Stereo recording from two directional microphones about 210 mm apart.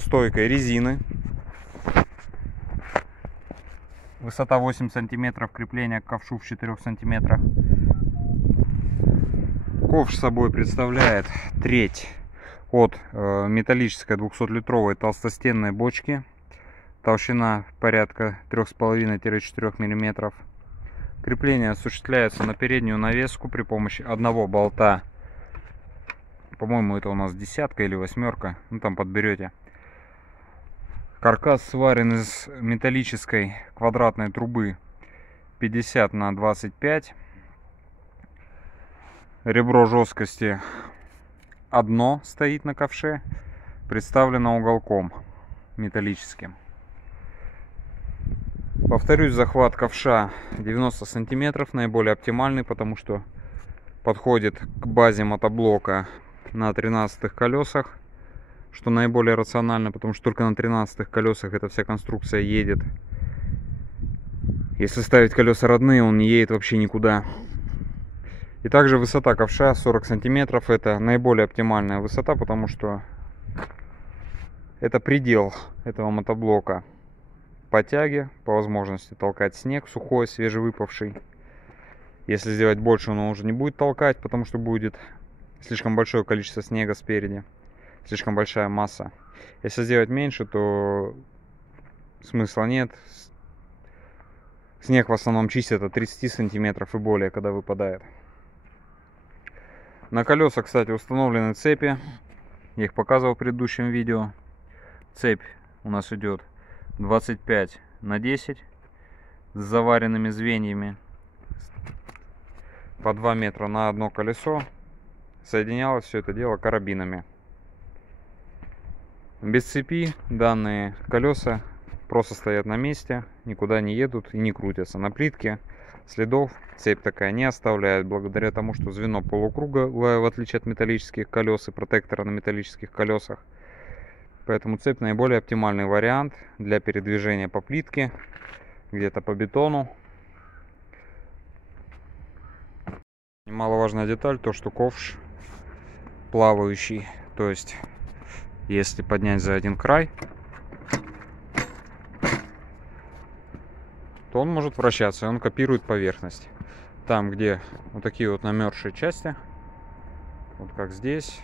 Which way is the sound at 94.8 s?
Centre (ahead or behind).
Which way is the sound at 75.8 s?
10° right (ahead or behind).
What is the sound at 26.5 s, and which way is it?
Speech, 5° left (ahead or behind).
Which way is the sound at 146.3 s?
Centre (ahead or behind).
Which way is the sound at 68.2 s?
10° left (ahead or behind).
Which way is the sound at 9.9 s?
5° left (ahead or behind).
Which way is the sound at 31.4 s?
15° right (ahead or behind).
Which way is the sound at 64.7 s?
5° left (ahead or behind).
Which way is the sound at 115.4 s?
Centre (ahead or behind).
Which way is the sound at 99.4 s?
Centre (ahead or behind).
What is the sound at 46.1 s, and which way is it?
Whispering, 10° left (ahead or behind).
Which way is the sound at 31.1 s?
5° right (ahead or behind).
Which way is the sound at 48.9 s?
10° left (ahead or behind).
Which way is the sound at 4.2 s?
Centre (ahead or behind).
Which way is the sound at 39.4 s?
5° right (ahead or behind).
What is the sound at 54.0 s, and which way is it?
Speech, centre (ahead or behind).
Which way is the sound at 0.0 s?
5° left (ahead or behind).